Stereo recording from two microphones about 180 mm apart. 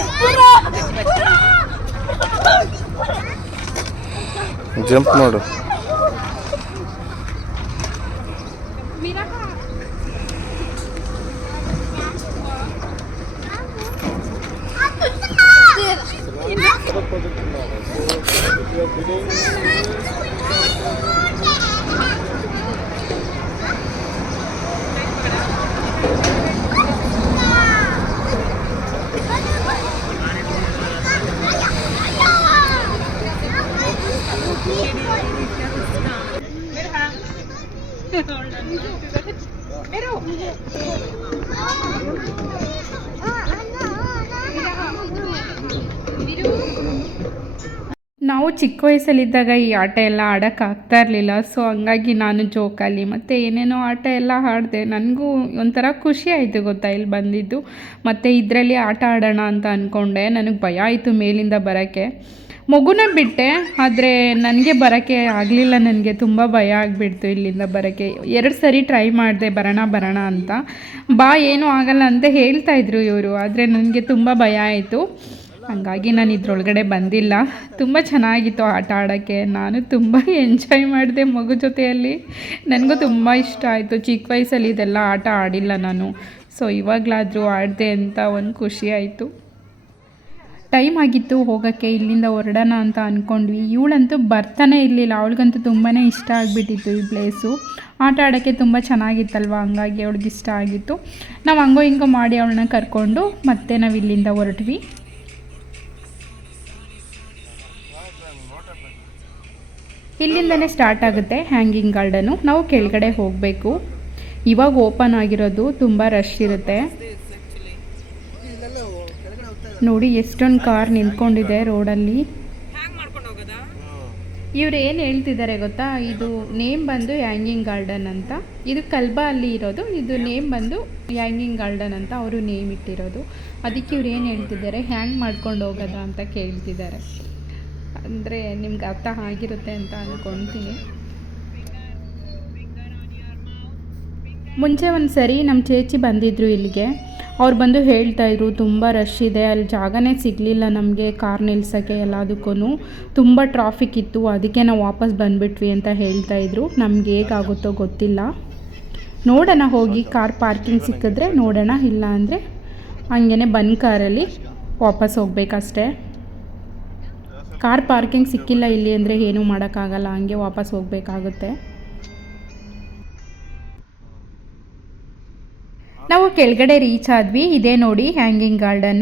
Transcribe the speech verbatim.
Jump ಮಾಡು. ನಾವು ಚಿಕ್ಕ ವಯಸ್ಸಲ್ಲಿದ್ದಾಗ ಈ ಆಟ ಎಲ್ಲ ಆಡೋಕ್ಕೆ ಆಗ್ತಾ ಇರಲಿಲ್ಲ. ಸೊ ಹಂಗಾಗಿ ನಾನು ಜೋಕಾಲಿ ಮತ್ತು ಏನೇನೋ ಆಟ ಎಲ್ಲ ಆಡಿದೆ. ನನಗೂ ಒಂಥರ ಖುಷಿ ಆಯಿತು ಗೊತ್ತಾ ಇಲ್ಲಿ ಬಂದಿದ್ದು. ಮತ್ತು ಇದರಲ್ಲಿ ಆಟ ಆಡೋಣ ಅಂತ ಅಂದ್ಕೊಂಡೆ. ನನಗೆ ಭಯ ಆಯಿತು ಮೇಲಿಂದ ಬರೋಕ್ಕೆ. ಮಗುನ ಬಿಟ್ಟೆ, ಆದರೆ ನನಗೆ ಬರೋಕ್ಕೆ ಆಗಲಿಲ್ಲ. ನನಗೆ ತುಂಬ ಭಯ ಆಗಿಬಿಡ್ತು ಇಲ್ಲಿಂದ ಬರೋಕ್ಕೆ. ಎರಡು ಸರಿ ಟ್ರೈ ಮಾಡಿದೆ ಬರೋಣ ಬರೋಣ ಅಂತ. ಬಾ ಏನೂ ಆಗಲ್ಲ ಅಂತ ಹೇಳ್ತಾಯಿದ್ರು ಇವರು, ಆದರೆ ನನಗೆ ತುಂಬ ಭಯ ಆಯಿತು. ಹಾಗಾಗಿ ನಾನು ಇದ್ರೊಳಗಡೆ ಬಂದಿಲ್ಲ. ತುಂಬ ಚೆನ್ನಾಗಿತ್ತು ಆಟ ಆಡೋಕ್ಕೆ. ನಾನು ತುಂಬ ಎಂಜಾಯ್ ಮಾಡಿದೆ ಮಗು ಜೊತೆಯಲ್ಲಿ. ನನಗೂ ತುಂಬ ಇಷ್ಟ ಆಯಿತು. ಚಿಕ್ಕ ವಯಸ್ಸಲ್ಲಿ ಇದೆಲ್ಲ ಆಟ ಆಡಿಲ್ಲ ನಾನು. ಸೊ ಇವಾಗಲಾದರೂ ಆಡಿದೆ ಅಂತ ಒಂದು ಖುಷಿ ಆಯಿತು. ಟೈಮ್ ಆಗಿತ್ತು ಹೋಗೋಕ್ಕೆ. ಇಲ್ಲಿಂದ ಹೊರಡೋಣ ಅಂತ ಅಂದ್ಕೊಂಡ್ವಿ. ಇವಳಂತೂ ಬರ್ತಾನೆ ಇರಲಿಲ್ಲ. ಅವಳಿಗಂತೂ ತುಂಬಾ ಇಷ್ಟ ಆಗಿಬಿಟ್ಟಿತ್ತು ಈ ಪ್ಲೇಸು. ಆಟ ಆಡೋಕ್ಕೆ ತುಂಬ ಚೆನ್ನಾಗಿತ್ತಲ್ವ, ಹಂಗಾಗಿ ಅವಳಿಗೆ ಇಷ್ಟ ಆಗಿತ್ತು. ನಾವು ಹಂಗೋ ಹಿಂಗೋ ಮಾಡಿ ಅವಳನ್ನ ಕರ್ಕೊಂಡು ಮತ್ತೆ ನಾವು ಇಲ್ಲಿಂದ ಹೊರಟ್ವಿ. ಇಲ್ಲಿಂದನೇ ಸ್ಟಾರ್ಟ್ ಆಗುತ್ತೆ ಹ್ಯಾಂಗಿಂಗ್ ಗಾರ್ಡನು. ನಾವು ಕೆಳಗಡೆ ಹೋಗಬೇಕು. ಇವಾಗ ಓಪನ್ ಆಗಿರೋದು, ತುಂಬ ರಶ್ ಇರುತ್ತೆ. ನೋಡಿ ಎಷ್ಟೊಂದು ಕಾರ್ ನಿಂತ್ಕೊಂಡಿದೆ ರೋಡಲ್ಲಿ. ಇವ್ರು ಏನು ಹೇಳ್ತಿದ್ದಾರೆ ಗೊತ್ತಾ, ಇದು ನೇಮ್ ಬಂದು ಹ್ಯಾಂಗಿಂಗ್ ಗಾರ್ಡನ್ ಅಂತ. ಇದು ಕಲ್ಬಾ ಅಲ್ಲಿ ಇರೋದು, ಇದು ನೇಮ್ ಬಂದು ಹ್ಯಾಂಗಿಂಗ್ ಗಾರ್ಡನ್ ಅಂತ ಅವರು ನೇಮ್ ಇಟ್ಟಿರೋದು. ಅದಕ್ಕೆ ಇವ್ರು ಏನು ಹೇಳ್ತಿದ್ದಾರೆ, ಹ್ಯಾಂಗ್ ಮಾಡ್ಕೊಂಡು ಹೋಗೋದ ಅಂತ ಕೇಳ್ತಿದ್ದಾರೆ. ಅಂದರೆ ನಿಮ್ಗೆ ಅರ್ಥ ಆಗಿರುತ್ತೆ ಅಂತ ಅಂದ್ಕೊಳ್ತೀನಿ. ಮುಂಚೆ ಒಂದು ಸರಿ ನಮ್ಮ ಚೇಚಿ ಬಂದಿದ್ದರು ಇಲ್ಲಿಗೆ. ಅವ್ರು ಬಂದು ಹೇಳ್ತಾಯಿದ್ರು ತುಂಬ ರಶ್ ಇದೆ, ಅಲ್ಲಿ ಜಾಗನೇ ಸಿಗಲಿಲ್ಲ ನಮಗೆ ಕಾರ್ ನಿಲ್ಸೋಕ್ಕೆ ಎಲ್ಲದಕ್ಕೂ. ತುಂಬ ಟ್ರಾಫಿಕ್ ಇತ್ತು, ಅದಕ್ಕೆ ನಾವು ವಾಪಸ್ ಬಂದುಬಿಟ್ವಿ ಅಂತ ಹೇಳ್ತಾಯಿದ್ರು. ನಮ್ಗೆ ಹೇಗಾಗುತ್ತೋ ಗೊತ್ತಿಲ್ಲ. ನೋಡೋಣ, ಹೋಗಿ ಕಾರ್ ಪಾರ್ಕಿಂಗ್ ಸಿಕ್ಕಿದ್ರೆ ನೋಡೋಣ, ಇಲ್ಲ ಅಂದರೆ ಹಂಗೇ ಬಂದು ಕಾರಲ್ಲಿ ವಾಪಸ್ ಹೋಗ್ಬೇಕಷ್ಟೇ. ಕಾರ್ ಪಾರ್ಕಿಂಗ್ ಸಿಕ್ಕಿಲ್ಲ ಇಲ್ಲಿ ಅಂದರೆ ಏನೂ ಮಾಡೋಕ್ಕಾಗಲ್ಲ, ಹಂಗೆ ವಾಪಸ್ ಹೋಗಬೇಕಾಗುತ್ತೆ. ನಾವು ಕೆಳಗಡೆ ರೀಚ್ ಆದ್ವಿ. ಇದೇ ನೋಡಿ ಹ್ಯಾಂಗಿಂಗ್ ಗಾರ್ಡನ್.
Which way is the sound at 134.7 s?
20° left (ahead or behind).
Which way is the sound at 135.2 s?
5° left (ahead or behind).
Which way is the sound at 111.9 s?
5° right (ahead or behind).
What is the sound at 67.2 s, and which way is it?
Speech, 5° right (ahead or behind).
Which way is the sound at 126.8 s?
5° right (ahead or behind).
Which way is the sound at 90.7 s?
10° right (ahead or behind).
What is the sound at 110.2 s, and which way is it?
A woman's voice, 10° right (ahead or behind).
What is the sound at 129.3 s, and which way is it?
A woman's voice, 5° right (ahead or behind).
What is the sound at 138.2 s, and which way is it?
A woman's voice, 20° left (ahead or behind).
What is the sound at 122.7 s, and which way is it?
Vehicle, 35° left (ahead or behind).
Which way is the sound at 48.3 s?
15° right (ahead or behind).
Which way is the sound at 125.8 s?
20° left (ahead or behind).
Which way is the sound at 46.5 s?
15° left (ahead or behind).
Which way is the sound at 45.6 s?
35° left (ahead or behind).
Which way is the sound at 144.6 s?
10° right (ahead or behind).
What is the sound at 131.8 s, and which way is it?
A woman's voice, 5° right (ahead or behind).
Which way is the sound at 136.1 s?
20° left (ahead or behind).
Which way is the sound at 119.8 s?
10° right (ahead or behind).